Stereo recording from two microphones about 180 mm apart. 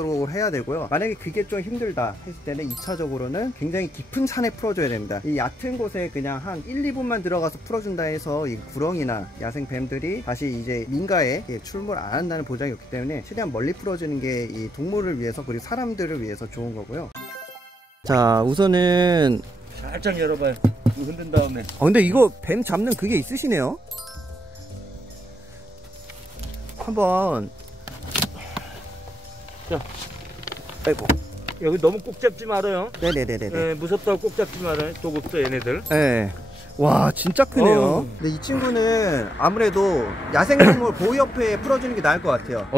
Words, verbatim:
해야 되고요. 만약에 그게 좀 힘들다 했을 때는 이 차적으로는 굉장히 깊은 찬에 풀어줘야 됩니다. 이 얕은 곳에 그냥 한 일, 이 분만 들어가서 풀어준다 해서 이 구렁이나 야생뱀들이 다시 이제 민가에 출몰 안 한다는 보장이 없기 때문에 최대한 멀리 풀어주는 게 이 동물을 위해서 그리고 사람들을 위해서 좋은 거고요. 자, 우선은 살짝 열어봐요. 흔든 다음에. 아, 근데 이거 뱀 잡는 그게 있으시네요. 한번. 자, 아이고. 여기 너무 꼭 잡지 말아요. 네네네네. 네, 무섭다고 꼭 잡지 말아요. 독 없어 얘네들. 네. 와, 진짜 크네요. 어. 근데 이 친구는 아무래도 야생동물 보호협회에 풀어주는 게 나을 것 같아요.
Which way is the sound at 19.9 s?
65° right (ahead or behind).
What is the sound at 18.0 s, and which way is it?
Speech, 20° right (ahead or behind).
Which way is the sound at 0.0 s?
20° left (ahead or behind).